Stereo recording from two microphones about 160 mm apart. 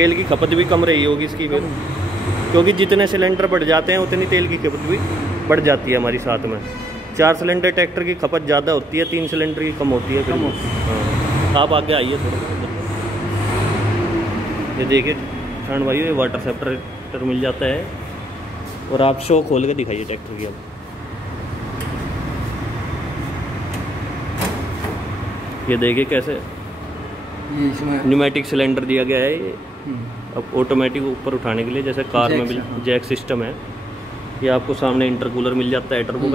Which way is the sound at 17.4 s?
5° left (ahead or behind).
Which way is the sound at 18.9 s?
35° left (ahead or behind).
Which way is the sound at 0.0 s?
25° right (ahead or behind).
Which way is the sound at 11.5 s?
35° right (ahead or behind).